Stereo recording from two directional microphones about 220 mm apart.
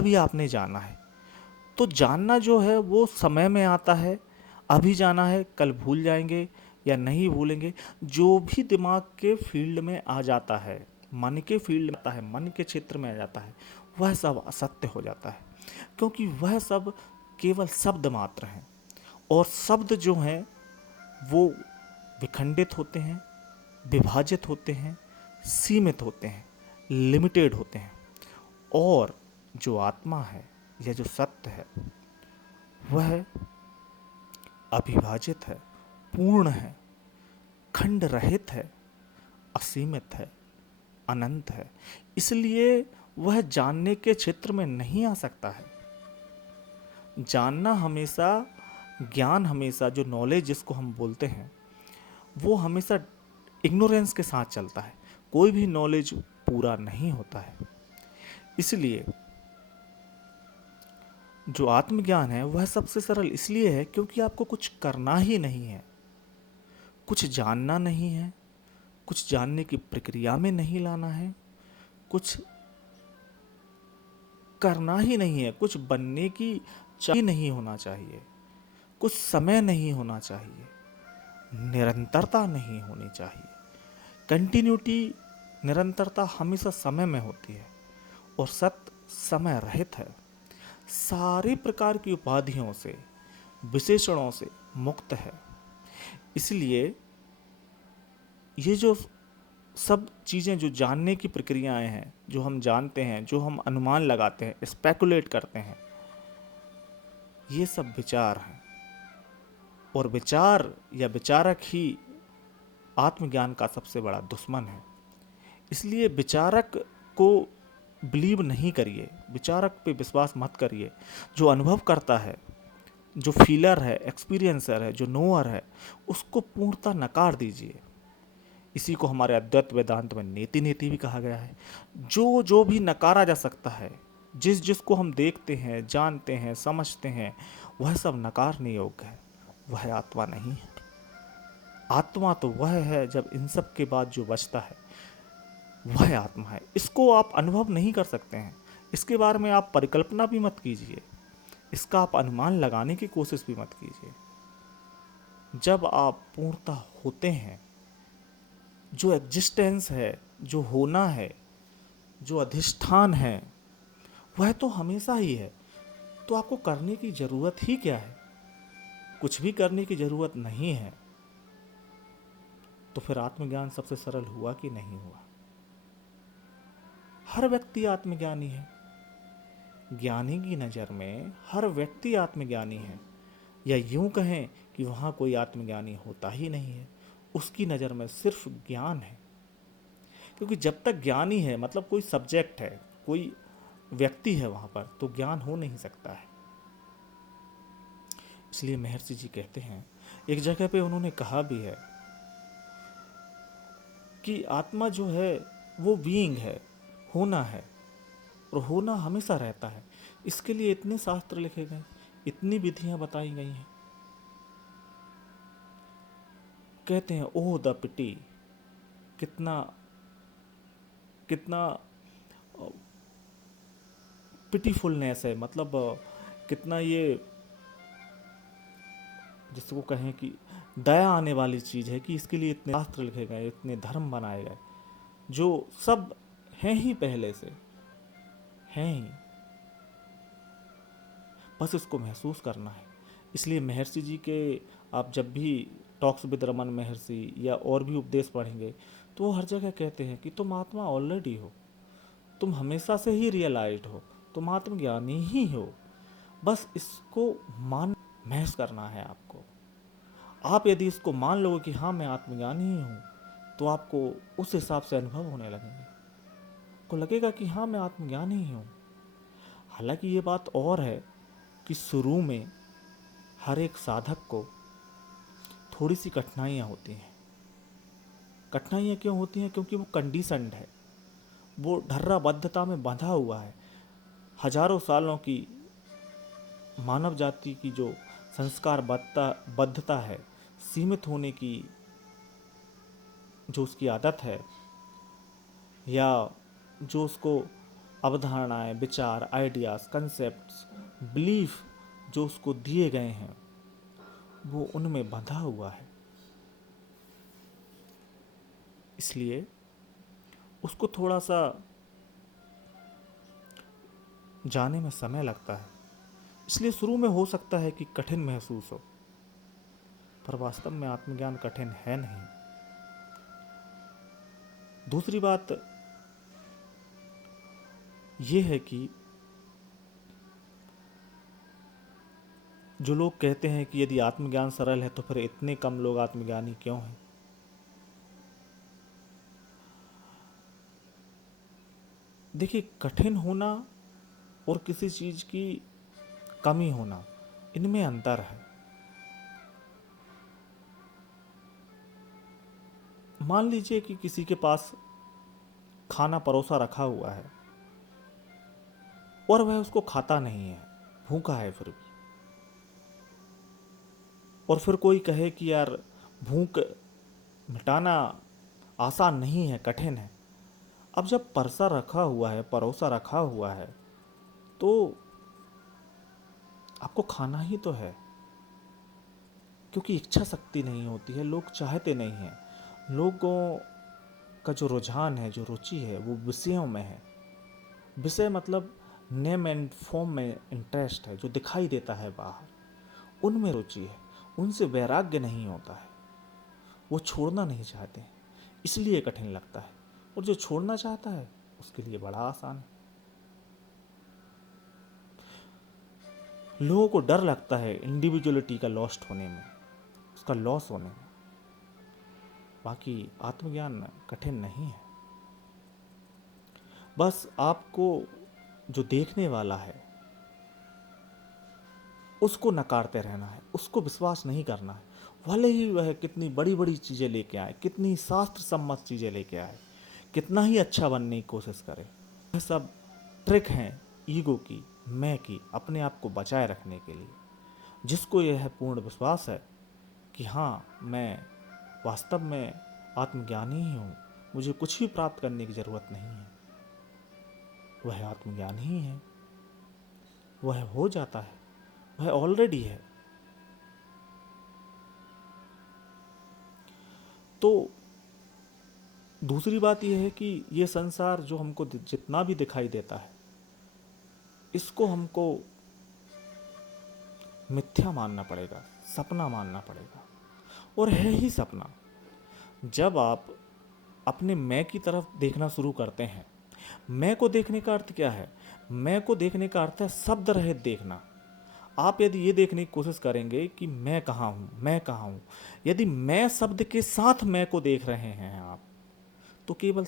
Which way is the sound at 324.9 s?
35° left (ahead or behind).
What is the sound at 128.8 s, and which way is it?
Speech, 40° left (ahead or behind).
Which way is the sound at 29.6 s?
40° left (ahead or behind).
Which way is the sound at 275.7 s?
30° left (ahead or behind).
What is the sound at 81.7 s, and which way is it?
A woman's voice, 40° left (ahead or behind).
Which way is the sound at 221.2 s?
35° left (ahead or behind).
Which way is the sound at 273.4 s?
30° left (ahead or behind).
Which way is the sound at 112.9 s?
40° left (ahead or behind).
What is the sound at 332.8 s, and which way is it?
A man's voice, 35° left (ahead or behind).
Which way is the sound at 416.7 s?
30° left (ahead or behind).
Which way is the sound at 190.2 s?
35° left (ahead or behind).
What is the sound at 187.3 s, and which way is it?
Speech, 35° left (ahead or behind).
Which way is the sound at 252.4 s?
30° left (ahead or behind).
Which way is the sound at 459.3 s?
30° left (ahead or behind).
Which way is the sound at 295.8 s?
30° left (ahead or behind).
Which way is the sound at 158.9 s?
40° left (ahead or behind).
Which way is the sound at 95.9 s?
40° left (ahead or behind).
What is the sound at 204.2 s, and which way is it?
Speech, 35° left (ahead or behind).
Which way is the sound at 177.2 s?
35° left (ahead or behind).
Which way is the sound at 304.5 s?
25° left (ahead or behind).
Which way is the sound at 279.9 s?
30° left (ahead or behind).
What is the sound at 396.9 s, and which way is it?
Speech, 25° left (ahead or behind).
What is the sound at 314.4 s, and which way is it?
Speech, 35° left (ahead or behind).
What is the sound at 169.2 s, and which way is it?
A man's voice, 35° left (ahead or behind).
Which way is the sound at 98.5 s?
40° left (ahead or behind).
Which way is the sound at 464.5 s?
30° left (ahead or behind).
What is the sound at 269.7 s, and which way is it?
Speech, 30° left (ahead or behind).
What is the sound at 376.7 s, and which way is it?
Speech, 30° left (ahead or behind).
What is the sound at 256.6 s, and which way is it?
Speech, 30° left (ahead or behind).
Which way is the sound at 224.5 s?
35° left (ahead or behind).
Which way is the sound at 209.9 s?
35° left (ahead or behind).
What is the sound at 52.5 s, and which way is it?
Speech, 40° left (ahead or behind).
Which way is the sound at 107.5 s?
40° left (ahead or behind).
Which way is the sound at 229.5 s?
30° left (ahead or behind).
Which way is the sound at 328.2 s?
35° left (ahead or behind).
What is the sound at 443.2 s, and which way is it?
Speech, 30° left (ahead or behind).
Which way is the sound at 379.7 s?
25° left (ahead or behind).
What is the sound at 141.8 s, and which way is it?
Speech, 40° left (ahead or behind).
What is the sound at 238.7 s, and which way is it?
Speech, 30° left (ahead or behind).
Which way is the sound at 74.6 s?
40° left (ahead or behind).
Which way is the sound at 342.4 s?
30° left (ahead or behind).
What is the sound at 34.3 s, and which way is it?
Speech, 40° left (ahead or behind).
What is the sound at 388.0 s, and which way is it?
Speech, 25° left (ahead or behind).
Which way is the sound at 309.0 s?
35° left (ahead or behind).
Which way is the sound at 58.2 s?
40° left (ahead or behind).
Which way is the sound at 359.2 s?
30° left (ahead or behind).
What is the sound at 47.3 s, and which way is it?
Speech, 40° left (ahead or behind).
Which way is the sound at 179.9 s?
35° left (ahead or behind).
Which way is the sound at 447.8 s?
35° left (ahead or behind).